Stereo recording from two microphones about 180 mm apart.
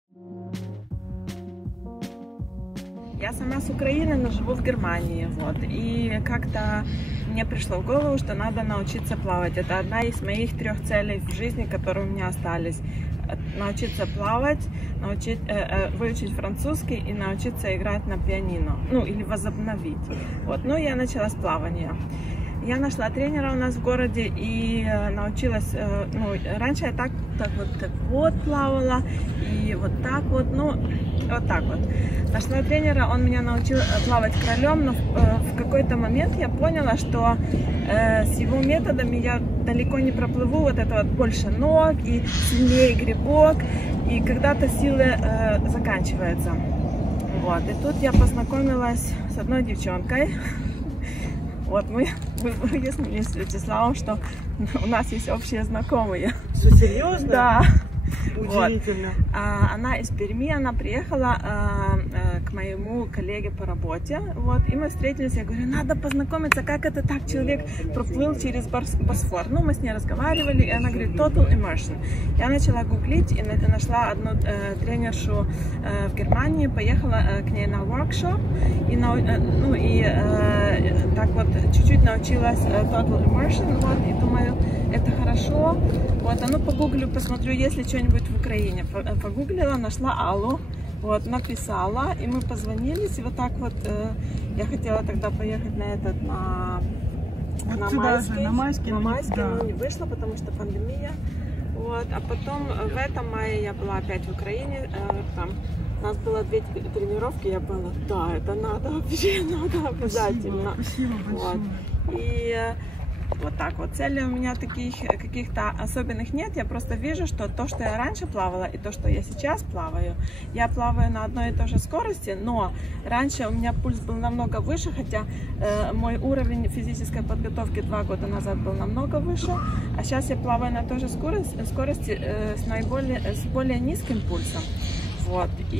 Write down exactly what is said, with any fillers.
Я сама с Украины, но живу в Германии, вот, и как-то мне пришло в голову, что надо научиться плавать. Это одна из моих трех целей в жизни, которые у меня остались. Научиться плавать, научить, э, э, выучить французский и научиться играть на пианино, ну, или возобновить. Вот, ну, я начала с плавания. Я нашла тренера у нас в городе и научилась, ну, раньше я так, так вот, так вот плавала, и вот так вот, ну, вот так вот. Нашла тренера, он меня научил плавать кролем, но в, в какой-то момент я поняла, что э, с его методами я далеко не проплыву, вот это вот больше ног и сильнее грибок, и когда-то силы э, заканчиваются. Вот, и тут я познакомилась с одной девчонкой. Вот мы, мы выяснили с Вячеславом, что у нас есть общие знакомые. Что, серьезно? Да. Удивительно. Вот. А, она из Перми, она приехала а, а, к моему коллеге по работе, вот, и мы встретились, я говорю, надо познакомиться, как это так человек проплыл через Босфор. Ну, мы с ней разговаривали, и она говорит, total immersion. Я начала гуглить и нашла одну э, тренершу э, в Германии, поехала э, к ней на workshop, и, на, э, ну, и э, так вот чуть-чуть научилась э, total immersion, вот, и думаю, это хорошо. Вот, а ну погуглю, посмотрю, есть ли что-нибудь в Украине. Погуглила, нашла Аллу, вот, написала, и мы позвонились, и вот так вот, э, я хотела тогда поехать на этот, на, вот на Майский, же, на Майский, на Майский, да. Но не вышло, потому что пандемия, вот, а потом в этом мае я была опять в Украине, э, там, у нас было две тренировки, я была, да, это надо вообще, надо обязательно. Спасибо, спасибо вот. И вот так вот. Целей у меня таких каких-то особенных нет. Я просто вижу, что то, что я раньше плавала, и то, что я сейчас плаваю, я плаваю на одной и той же скорости, но раньше у меня пульс был намного выше, хотя э, мой уровень физической подготовки два года назад был намного выше, а сейчас я плаваю на той же скорости, скорости э, с наиболее, с более низким пульсом. Вот. И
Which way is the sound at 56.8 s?
15° right (ahead or behind).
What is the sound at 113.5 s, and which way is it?
Speech, 5° left (ahead or behind).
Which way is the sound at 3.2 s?
Centre (ahead or behind).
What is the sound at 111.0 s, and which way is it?
Speech, 20° right (ahead or behind).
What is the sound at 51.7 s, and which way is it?
Speech, centre (ahead or behind).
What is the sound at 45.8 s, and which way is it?
Speech, 5° left (ahead or behind).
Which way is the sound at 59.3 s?
5° left (ahead or behind).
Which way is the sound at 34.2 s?
5° left (ahead or behind).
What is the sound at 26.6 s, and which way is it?
Speech, 5° left (ahead or behind).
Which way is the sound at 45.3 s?
5° left (ahead or behind).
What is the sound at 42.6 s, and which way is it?
Speech, 15° left (ahead or behind).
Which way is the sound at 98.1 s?
15° right (ahead or behind).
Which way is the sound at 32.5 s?
5° left (ahead or behind).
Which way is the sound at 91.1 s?
5° left (ahead or behind).